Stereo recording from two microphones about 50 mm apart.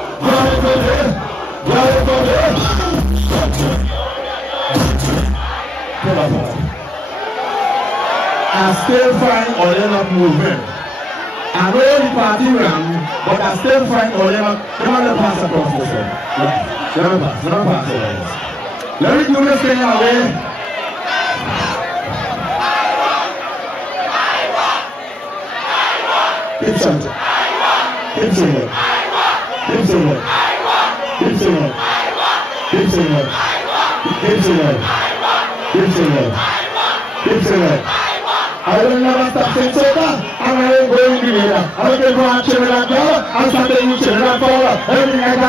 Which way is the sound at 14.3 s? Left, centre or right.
Centre.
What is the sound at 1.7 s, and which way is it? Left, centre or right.
Music, right.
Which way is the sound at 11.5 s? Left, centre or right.
Right.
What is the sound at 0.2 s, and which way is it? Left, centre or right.
Music, right.